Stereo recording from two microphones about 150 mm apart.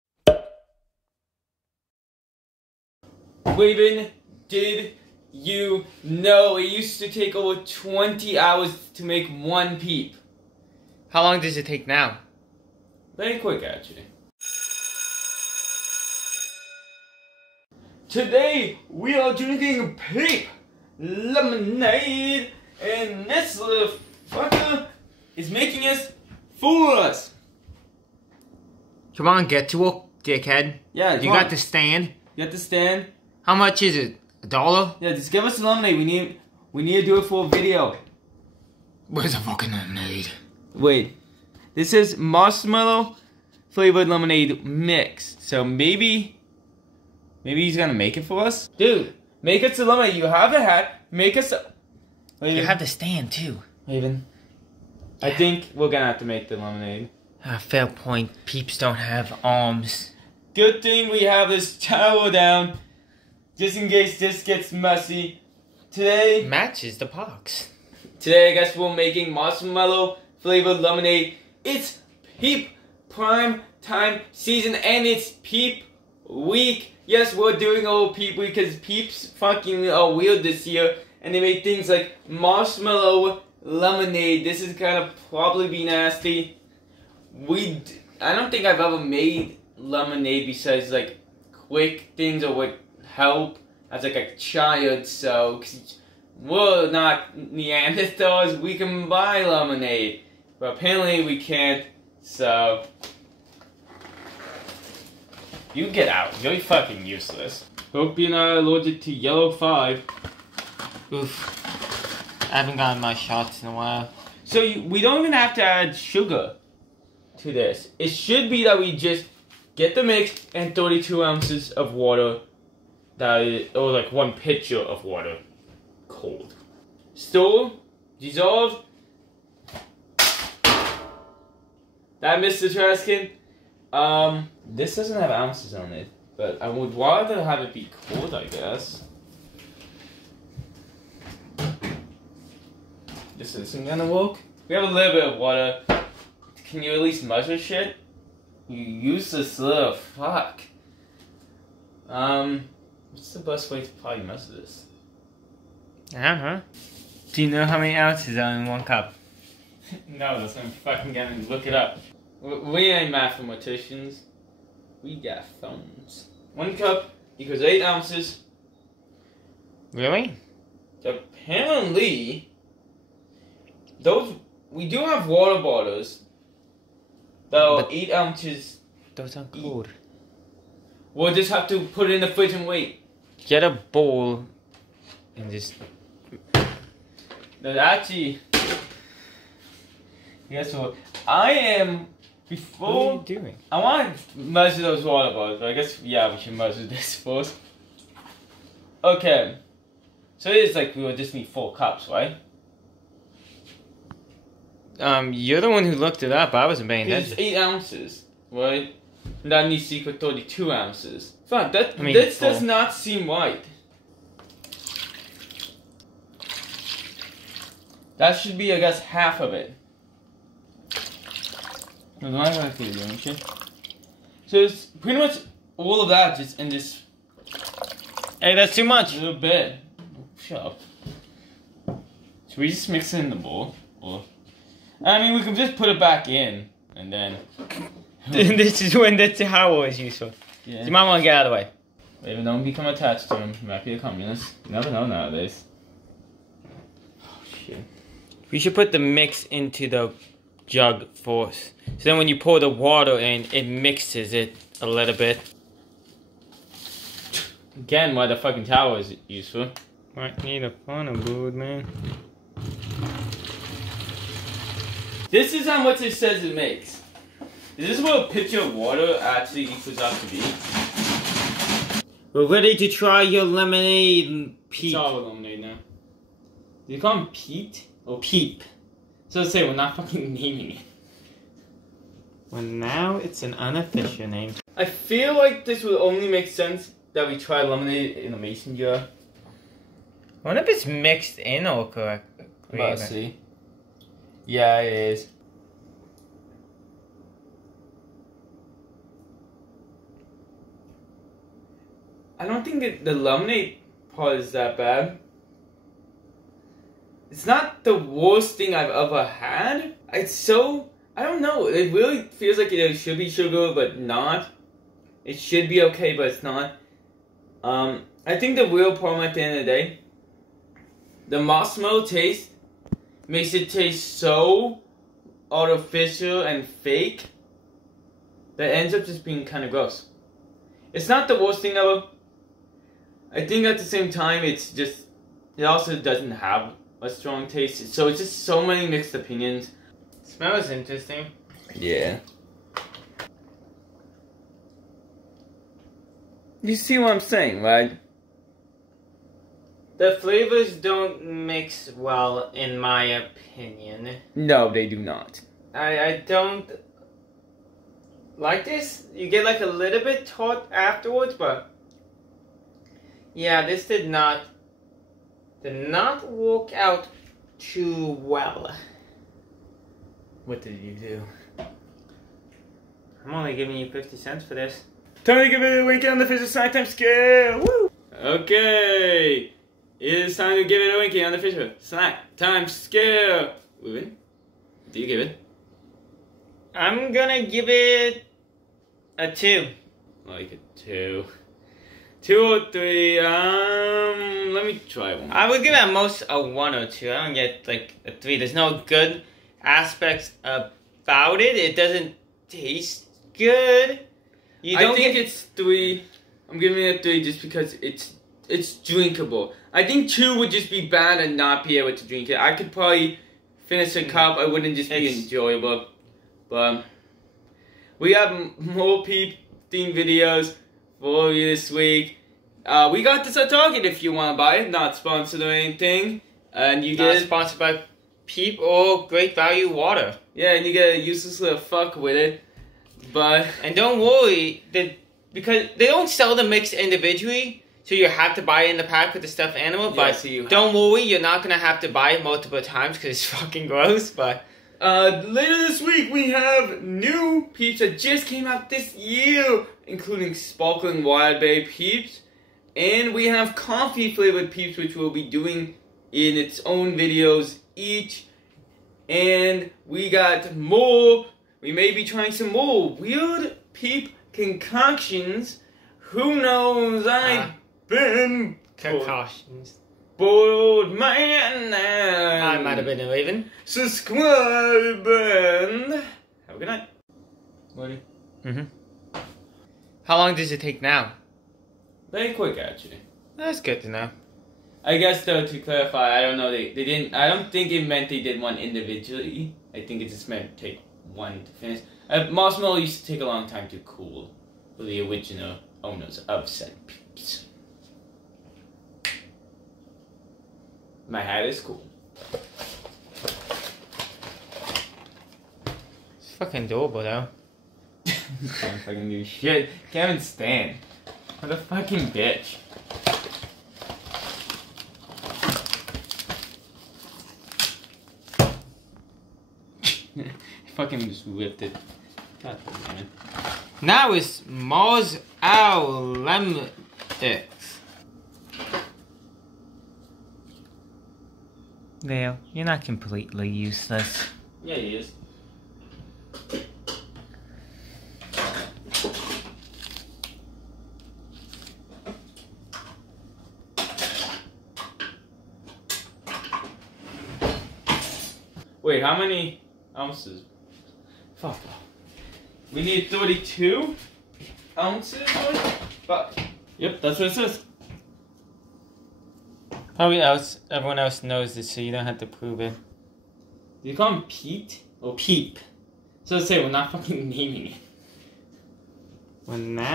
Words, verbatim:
Wavin, did you know it used to take over twenty hours to make one peep? How long does it take now? Very quick, actually. Today, we are drinking Peep lemonade, and this little fucker is making us fool us. Come on, get to it, dickhead. Yeah, you got on. the stand. You got the stand. How much is it? A dollar? Yeah, just give us the lemonade. We need, we need to do it for a video. Where's the fucking lemonade? Wait, this is marshmallow flavored lemonade mix. So maybe, maybe he's gonna make it for us, dude. Make us the lemonade. You have a hat. Make us. A... Wait, you have the stand too. Raven, yeah. I think we're gonna have to make the lemonade. Ah, fair point. Peeps don't have arms. Good thing we have this towel down, just in case this gets messy. Today matches the box. Today, I guess we're making marshmallow flavored lemonade. It's Peep prime time season, and it's Peep week. Yes, we're doing a Peep week because Peeps fucking are weird this year, and they made things like marshmallow lemonade. This is gonna probably be nasty. We, d I don't think I've ever made lemonade besides like quick things or with help as like a child. So, cause we're not Neanderthals. We can buy lemonade, but apparently we can't. So, you get out. You're fucking useless. Hope you're not allergic to yellow five. Oof. I haven't gotten my shots in a while. So you, we don't even have to add sugar to this. It should be that we just get the mix and thirty-two ounces of water, that is, or like one pitcher of water, cold. Stir, dissolve. That missed the trash can. Um, this doesn't have ounces on it, but I would rather have it be cold, I guess. This isn't gonna work. We have a little bit of water. Can you at least measure shit? You useless little fuck. Um, what's the best way to probably measure this? Uh-huh. Do you know how many ounces are in one cup? No, that's what I'm fucking gonna look it up. We ain't mathematicians. We got phones. One cup equals eight ounces. Really? Apparently, those, we do have water bottles. Though eight ounces. Those aren't cold. We'll just have to put it in the fridge and wait. Get a bowl and just. No, actually, guess what? I am before. What are you doing? I want to measure those water bottles, but I guess yeah, we should measure this first. Okay, so it's like we will just need four cups, right? Um, you're the one who looked it up. I wasn't paying attention. It's eight ounces, right? And that needs to equal thirty-two ounces. Fuck, that I mean, this full. does not seem right. That should be, I guess, half of it. So it's pretty much all of that just in this. Hey, that's too much. A little bit. Shut up. Should we just mix it in the bowl? Or I mean, we can just put it back in and then. This is when the towel is useful. Yeah. You might want to get out of the way. Maybe don't become attached to him. He might be a communist. You never know nowadays. Oh shit. We should put the mix into the jug first. So then when you pour the water in, it mixes it a little bit. Again, why the fucking towel is useful. Might need a funnel, dude, man. This is how much it says it makes. Is this what a pitcher of water actually equals out to be? We're ready to try your lemonade, Peep. It's all lemonade now. Do you call him Pete? Or Peep? So to say, we're not fucking naming it. Well, now it's an unofficial name. I feel like this would only make sense that we try lemonade in a mason jar. I wonder if it's mixed in or correct. Let's see. Yeah, it is. I don't think that the lemonade part is that bad. It's not the worst thing I've ever had. It's so... I don't know. It really feels like it should be sugar, but not. It should be okay, but it's not. Um, I think the real problem at the end of the day, the marshmallow taste makes it taste so artificial and fake that it ends up just being kind of gross. It's not the worst thing ever. I think at the same time, it's just, it also doesn't have a strong taste. So it's just so many mixed opinions. Smells interesting. Yeah. You see what I'm saying, right? The flavors don't mix well, in my opinion. No, they do not. I, I don't like this. You get like a little bit tart afterwards, but yeah, this did not did not work out too well. What did you do? I'm only giving you fifty cents for this. Time to give it a winky on the Fisher Side Time scale. Woo! Okay, it is time to give it a winky on the Fisher Snack Time scale. Ruben, do you give it? I'm gonna give it a two. Like a two. Two or three, um, let me try one. I would give it at most a one or two. I don't get like a three. There's no good aspects about it. It doesn't taste good. You don't I think get... it's three. I'm giving it a three just because it's it's drinkable. I think two would just be bad and not be able to drink it. I could probably finish a cup. I wouldn't just be it's... enjoyable. But we have more peep themed videos for you this week. Uh, we got this at Target if you want to buy it. Not sponsored or anything. And you get not sponsored by Peep or Great Value Water. Yeah, and you get a useless little fuck with it. But and don't worry, that because they don't sell the mix individually, so you have to buy it in the pack with the stuffed animal. Yeah, but so you don't worry, you're not gonna have to buy it multiple times because it's fucking gross. But uh, later this week we have new Peeps that just came out this year, including Sparkling Wild Berry Peeps, and we have coffee flavored Peeps, which we'll be doing in its own videos each. And we got more. We may be trying some more weird Peep concoctions. Who knows? I've uh, been concoctions. Boiled man. I might have been a raven. Subscribe and have a good night. Ready? Mm-hmm. How long does it take now? Very quick, actually. That's good to know. I guess though, to clarify, I don't know. They they didn't. I don't think it meant they did one individually. I think it just meant take one to finish. Uh, Marshmallow used to take a long time to cool for the original owners of said Peeps. My hat is cool. It's fucking adorable though. Can't fucking do shit. Can't even stand. What a fucking bitch. Fucking just whipped it. God damn it. Now it's Mars Owl Lemon X. Leo, you're not completely useless. Yeah, he is. Wait, how many ounces? Fuck. We need thirty-two ounces worth? Fuck. Yep, that's what it says. Probably else, everyone else knows this, so you don't have to prove it. Do you call him Pete? Or Peep? So let's say we're not fucking naming it. We're not?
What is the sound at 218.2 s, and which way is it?
Speech, 20° right (ahead or behind).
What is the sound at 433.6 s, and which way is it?
Speech, centre (ahead or behind).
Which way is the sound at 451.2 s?
35° left (ahead or behind).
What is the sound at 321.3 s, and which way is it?
Speech, centre (ahead or behind).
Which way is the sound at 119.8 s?
10° left (ahead or behind).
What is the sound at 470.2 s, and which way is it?
Speech, 25° left (ahead or behind).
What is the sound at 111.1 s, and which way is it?
Speech, centre (ahead or behind).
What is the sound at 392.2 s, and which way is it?
Speech, 35° left (ahead or behind).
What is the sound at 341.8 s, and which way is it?
Speech, 20° left (ahead or behind).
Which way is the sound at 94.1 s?
5° left (ahead or behind).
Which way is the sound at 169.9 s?
Centre (ahead or behind).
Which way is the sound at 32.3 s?
40° right (ahead or behind).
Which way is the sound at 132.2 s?
10° left (ahead or behind).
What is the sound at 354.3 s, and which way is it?
Speech, 20° left (ahead or behind).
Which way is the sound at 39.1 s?
5° left (ahead or behind).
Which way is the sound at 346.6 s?
20° left (ahead or behind).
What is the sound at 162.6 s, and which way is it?
Speech, 5° left (ahead or behind).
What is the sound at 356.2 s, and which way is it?
Speech, 10° left (ahead or behind).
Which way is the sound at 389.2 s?
10° left (ahead or behind).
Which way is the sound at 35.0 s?
30° right (ahead or behind).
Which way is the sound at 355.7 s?
10° left (ahead or behind).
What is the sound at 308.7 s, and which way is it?
Speech, 5° left (ahead or behind).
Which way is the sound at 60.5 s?
30° right (ahead or behind).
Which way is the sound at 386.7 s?
10° left (ahead or behind).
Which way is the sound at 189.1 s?
10° left (ahead or behind).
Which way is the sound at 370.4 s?
15° left (ahead or behind).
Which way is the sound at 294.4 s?
20° right (ahead or behind).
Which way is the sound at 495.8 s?
Centre (ahead or behind).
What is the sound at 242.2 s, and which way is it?
Speech, 15° right (ahead or behind).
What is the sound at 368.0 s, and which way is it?
Speech, 20° left (ahead or behind).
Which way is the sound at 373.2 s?
10° left (ahead or behind).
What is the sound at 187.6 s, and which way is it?
Speech, 15° right (ahead or behind).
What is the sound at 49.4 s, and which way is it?
Speech, 15° right (ahead or behind).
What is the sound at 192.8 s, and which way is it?
Speech, 10° left (ahead or behind).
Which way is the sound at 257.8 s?
5° right (ahead or behind).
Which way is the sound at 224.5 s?
15° right (ahead or behind).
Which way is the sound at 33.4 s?
5° left (ahead or behind).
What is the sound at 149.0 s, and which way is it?
Speech, 20° right (ahead or behind).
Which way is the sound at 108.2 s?
15° right (ahead or behind).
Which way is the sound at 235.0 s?
20° right (ahead or behind).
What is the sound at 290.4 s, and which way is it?
Speech, 10° left (ahead or behind).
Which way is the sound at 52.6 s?
Centre (ahead or behind).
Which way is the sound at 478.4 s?
Centre (ahead or behind).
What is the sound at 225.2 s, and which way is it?
Speech, 25° right (ahead or behind).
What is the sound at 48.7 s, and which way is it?
Speech, 5° left (ahead or behind).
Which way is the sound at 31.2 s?
10° left (ahead or behind).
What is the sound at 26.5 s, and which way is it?
Speech, 40° right (ahead or behind).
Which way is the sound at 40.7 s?
20° right (ahead or behind).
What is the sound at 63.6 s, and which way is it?
Speech, 25° right (ahead or behind).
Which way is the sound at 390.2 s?
35° left (ahead or behind).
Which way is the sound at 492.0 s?
5° right (ahead or behind).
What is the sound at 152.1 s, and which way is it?
Speech, 5° right (ahead or behind).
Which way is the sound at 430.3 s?
25° left (ahead or behind).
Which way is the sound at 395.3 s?
5° left (ahead or behind).